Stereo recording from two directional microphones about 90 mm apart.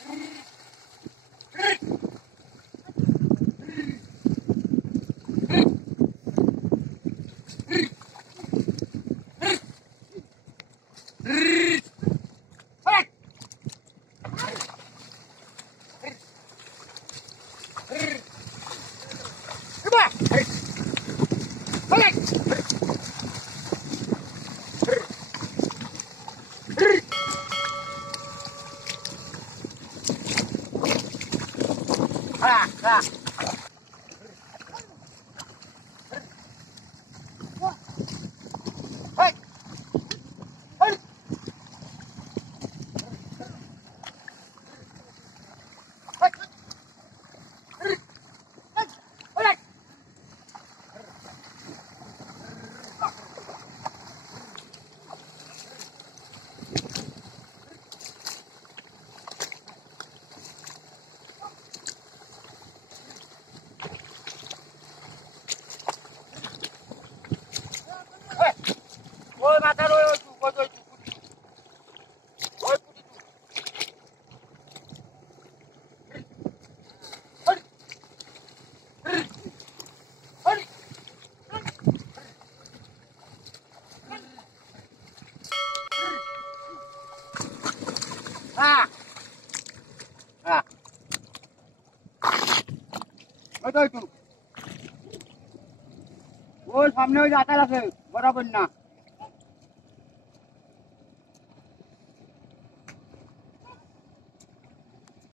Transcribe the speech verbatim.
वो सामने जाता है बराबर ना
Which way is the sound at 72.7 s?
30° left (ahead or behind).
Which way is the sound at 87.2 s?
35° left (ahead or behind).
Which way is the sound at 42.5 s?
35° right (ahead or behind).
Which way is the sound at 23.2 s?
35° left (ahead or behind).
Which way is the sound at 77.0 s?
30° left (ahead or behind).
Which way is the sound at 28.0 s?
35° left (ahead or behind).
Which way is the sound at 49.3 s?
40° right (ahead or behind).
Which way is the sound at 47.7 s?
35° right (ahead or behind).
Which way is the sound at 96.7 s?
35° left (ahead or behind).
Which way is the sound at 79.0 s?
30° left (ahead or behind).